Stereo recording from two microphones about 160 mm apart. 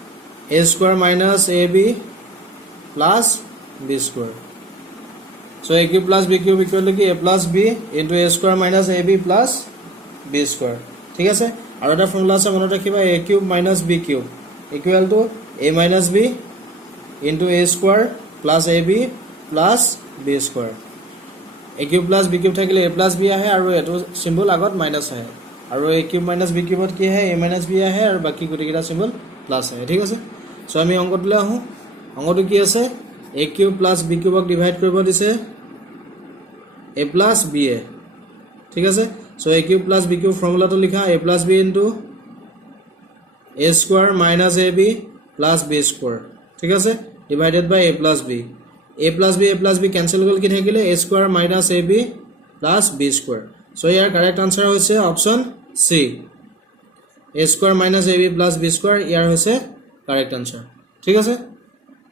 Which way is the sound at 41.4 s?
55° right (ahead or behind).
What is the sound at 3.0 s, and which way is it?
A man's voice, 50° right (ahead or behind).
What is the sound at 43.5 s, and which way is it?
A man's voice, 50° right (ahead or behind).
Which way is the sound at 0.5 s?
50° right (ahead or behind).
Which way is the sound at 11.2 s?
55° right (ahead or behind).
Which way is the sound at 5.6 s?
40° right (ahead or behind).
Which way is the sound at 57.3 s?
50° right (ahead or behind).